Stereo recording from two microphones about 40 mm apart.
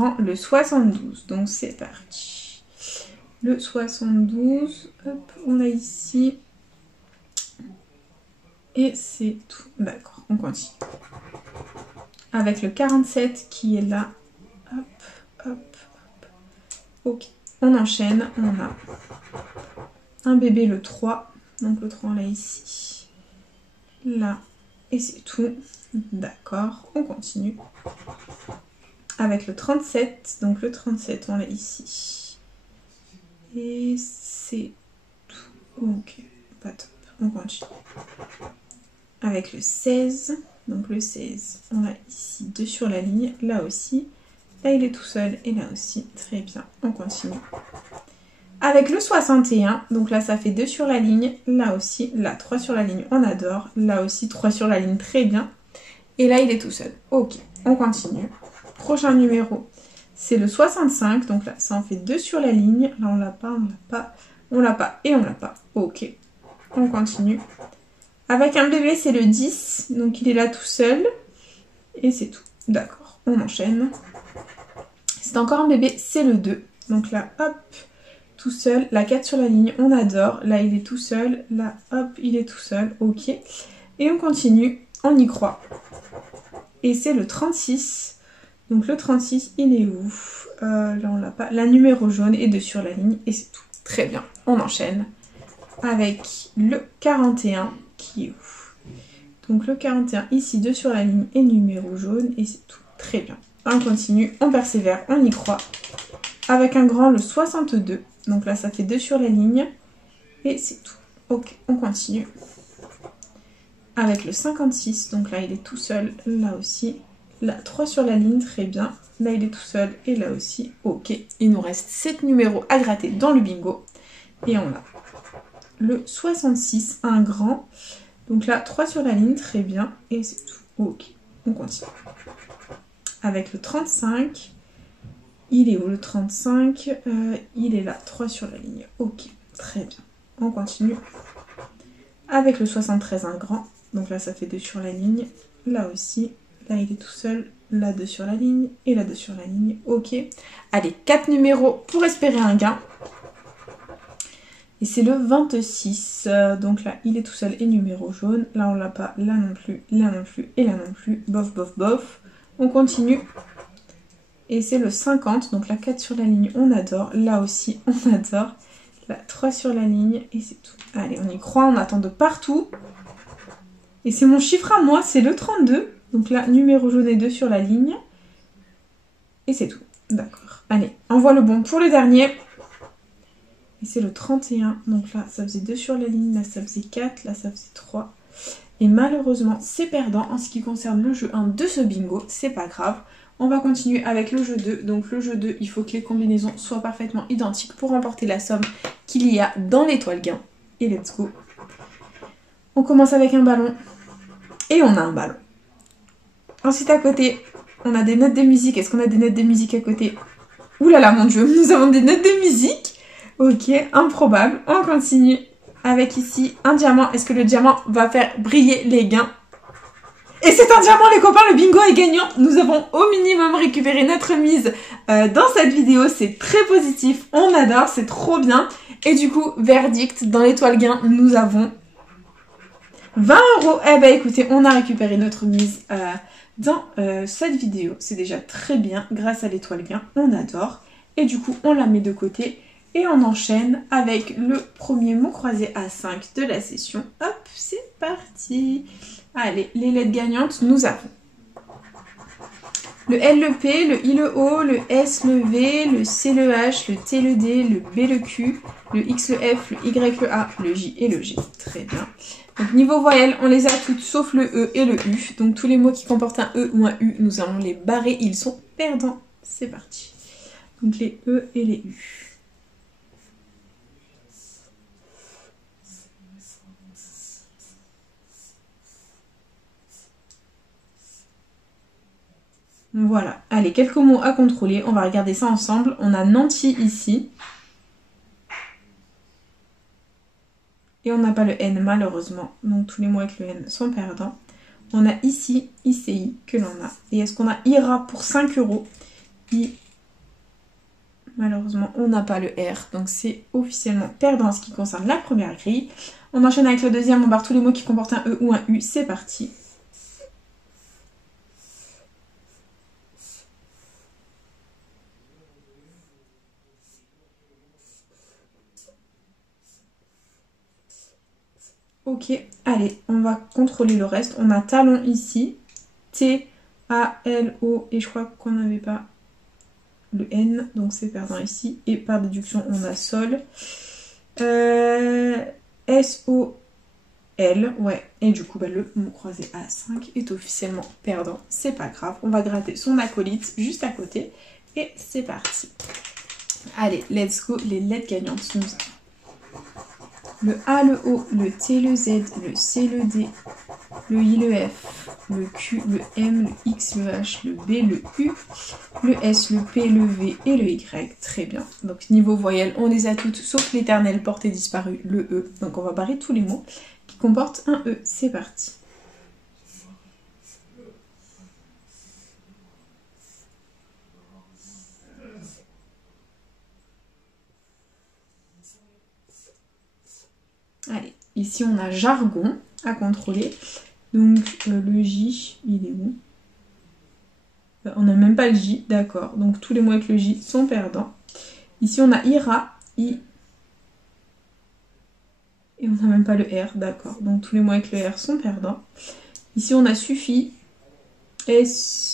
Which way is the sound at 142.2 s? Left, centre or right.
Centre.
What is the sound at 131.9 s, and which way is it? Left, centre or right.
Scratch, right.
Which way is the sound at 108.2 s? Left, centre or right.
Centre.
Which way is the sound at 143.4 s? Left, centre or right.
Centre.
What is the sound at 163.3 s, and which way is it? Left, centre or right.
Dog, right.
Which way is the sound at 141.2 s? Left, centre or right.
Right.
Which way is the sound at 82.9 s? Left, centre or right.
Centre.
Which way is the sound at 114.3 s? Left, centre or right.
Centre.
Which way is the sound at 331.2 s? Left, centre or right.
Centre.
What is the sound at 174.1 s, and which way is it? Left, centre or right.
Speech, centre.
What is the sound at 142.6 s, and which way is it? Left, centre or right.
Speech, centre.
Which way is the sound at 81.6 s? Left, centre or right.
Centre.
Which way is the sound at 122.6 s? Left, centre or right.
Centre.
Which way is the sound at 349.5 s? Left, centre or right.
Right.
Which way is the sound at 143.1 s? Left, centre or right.
Centre.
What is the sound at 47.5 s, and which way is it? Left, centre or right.
Scratch, right.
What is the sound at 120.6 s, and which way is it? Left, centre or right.
A woman's voice, centre.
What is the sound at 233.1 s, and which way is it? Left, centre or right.
Speech, centre.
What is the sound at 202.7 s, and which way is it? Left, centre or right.
Speech, centre.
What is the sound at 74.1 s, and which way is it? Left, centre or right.
Scratch, centre.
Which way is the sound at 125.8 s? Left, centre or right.
Centre.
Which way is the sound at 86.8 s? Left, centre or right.
Centre.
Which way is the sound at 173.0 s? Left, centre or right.
Right.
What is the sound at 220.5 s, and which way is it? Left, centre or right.
Speech, centre.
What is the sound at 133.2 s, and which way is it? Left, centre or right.
Speech, centre.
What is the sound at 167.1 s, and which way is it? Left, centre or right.
Speech, centre.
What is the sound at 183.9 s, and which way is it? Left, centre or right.
Speech, centre.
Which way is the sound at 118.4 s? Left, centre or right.
Centre.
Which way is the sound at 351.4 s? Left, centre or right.
Centre.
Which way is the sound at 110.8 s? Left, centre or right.
Centre.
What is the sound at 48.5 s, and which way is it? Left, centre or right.
A woman's voice, centre.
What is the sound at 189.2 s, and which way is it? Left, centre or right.
Speech, centre.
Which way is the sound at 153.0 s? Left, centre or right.
Right.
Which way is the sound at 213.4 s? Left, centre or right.
Centre.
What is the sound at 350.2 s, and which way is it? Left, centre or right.
Speech, centre.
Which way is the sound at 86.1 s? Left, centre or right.
Centre.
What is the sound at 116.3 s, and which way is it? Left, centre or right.
Speech, centre.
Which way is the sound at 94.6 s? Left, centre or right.
Centre.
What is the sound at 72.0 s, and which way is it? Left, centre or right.
Speech, centre.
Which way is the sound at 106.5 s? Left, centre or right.
Centre.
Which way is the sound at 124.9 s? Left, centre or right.
Centre.